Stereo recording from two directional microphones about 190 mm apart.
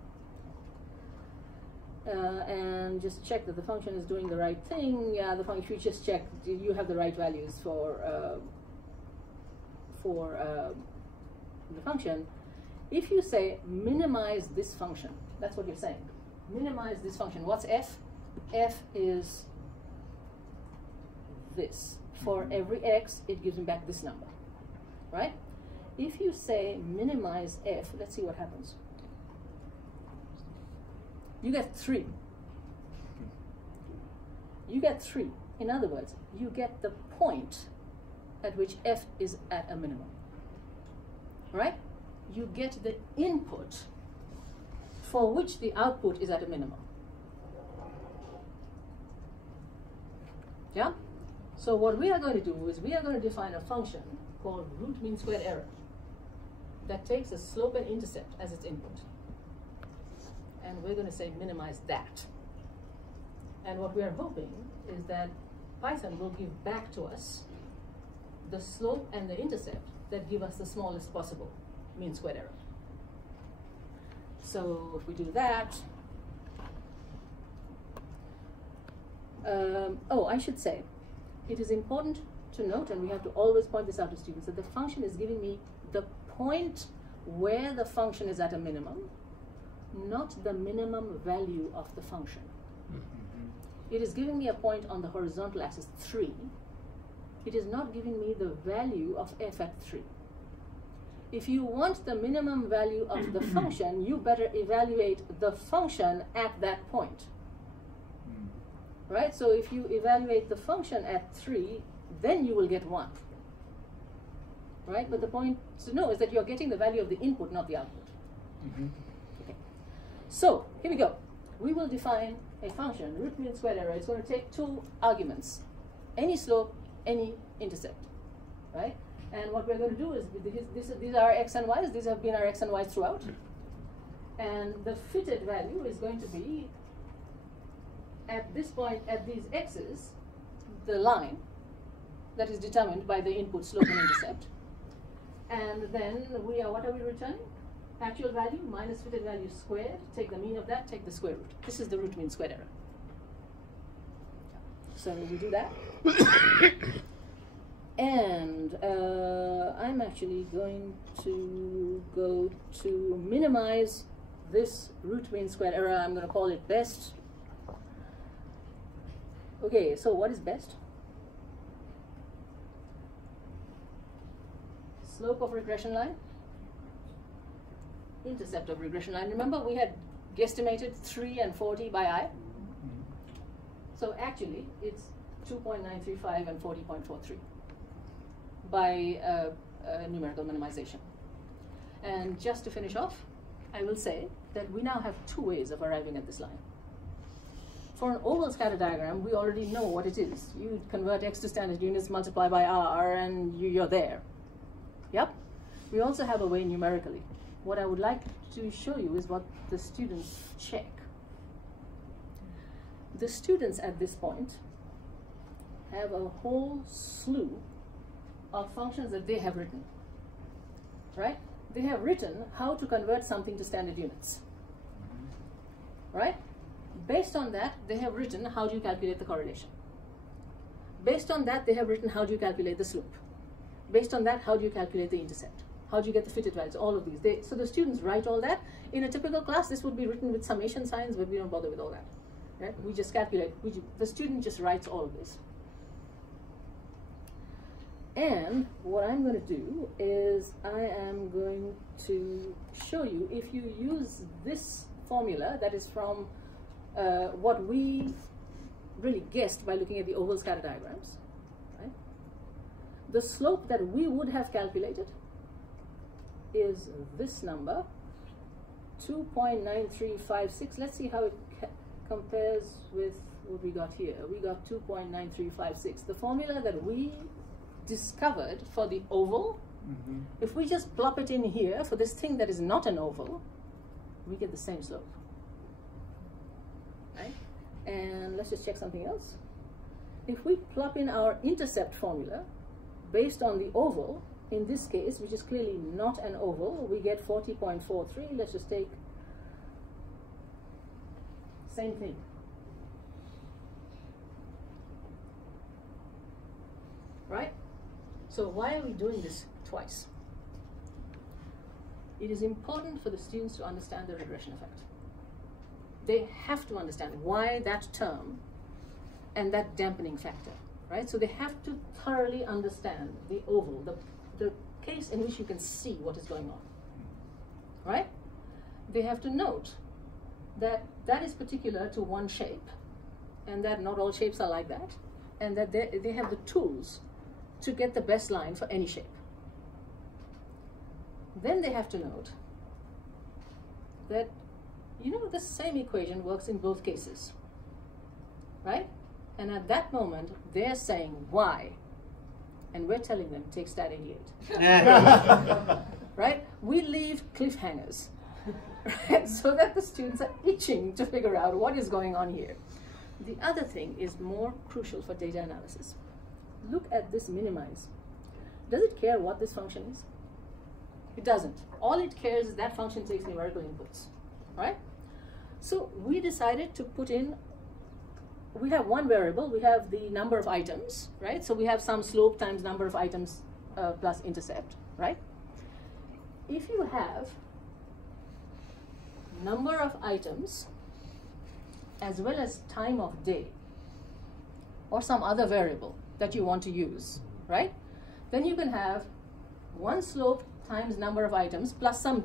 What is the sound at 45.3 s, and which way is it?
Speech, 20° left (ahead or behind).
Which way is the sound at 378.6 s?
10° right (ahead or behind).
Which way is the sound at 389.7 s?
20° left (ahead or behind).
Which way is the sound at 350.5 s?
20° left (ahead or behind).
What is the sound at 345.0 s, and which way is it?
A woman's voice, 20° left (ahead or behind).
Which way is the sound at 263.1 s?
10° right (ahead or behind).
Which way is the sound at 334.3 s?
20° left (ahead or behind).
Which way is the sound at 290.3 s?
10° right (ahead or behind).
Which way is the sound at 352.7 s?
20° left (ahead or behind).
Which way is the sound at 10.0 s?
10° right (ahead or behind).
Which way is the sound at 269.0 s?
10° right (ahead or behind).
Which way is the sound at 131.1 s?
5° right (ahead or behind).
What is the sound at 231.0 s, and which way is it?
A woman's voice, 20° left (ahead or behind).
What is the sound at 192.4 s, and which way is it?
A woman's voice, centre (ahead or behind).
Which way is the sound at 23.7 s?
10° right (ahead or behind).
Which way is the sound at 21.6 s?
10° right (ahead or behind).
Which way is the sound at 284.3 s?
15° left (ahead or behind).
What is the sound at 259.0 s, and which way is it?
A woman's voice, 10° right (ahead or behind).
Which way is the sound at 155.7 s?
45° right (ahead or behind).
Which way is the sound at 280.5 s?
15° left (ahead or behind).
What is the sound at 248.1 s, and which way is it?
A woman's voice, 10° right (ahead or behind).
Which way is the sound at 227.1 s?
10° right (ahead or behind).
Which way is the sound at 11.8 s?
10° right (ahead or behind).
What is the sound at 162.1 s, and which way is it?
Speech, 5° right (ahead or behind).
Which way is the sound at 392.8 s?
20° left (ahead or behind).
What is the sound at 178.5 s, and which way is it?
A woman's voice, centre (ahead or behind).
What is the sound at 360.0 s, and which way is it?
A woman's voice, 20° left (ahead or behind).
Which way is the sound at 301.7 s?
15° right (ahead or behind).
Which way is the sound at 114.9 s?
10° right (ahead or behind).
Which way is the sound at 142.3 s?
Centre (ahead or behind).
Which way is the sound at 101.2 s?
5° right (ahead or behind).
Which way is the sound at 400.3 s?
20° left (ahead or behind).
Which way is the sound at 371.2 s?
5° right (ahead or behind).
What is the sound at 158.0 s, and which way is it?
Speech, 10° right (ahead or behind).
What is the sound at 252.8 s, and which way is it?
A woman's voice, 10° right (ahead or behind).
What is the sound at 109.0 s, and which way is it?
A woman's voice, 5° right (ahead or behind).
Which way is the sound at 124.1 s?
10° right (ahead or behind).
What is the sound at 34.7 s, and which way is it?
A woman's voice, 10° right (ahead or behind).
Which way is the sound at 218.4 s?
10° right (ahead or behind).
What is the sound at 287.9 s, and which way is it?
A woman's voice, 10° right (ahead or behind).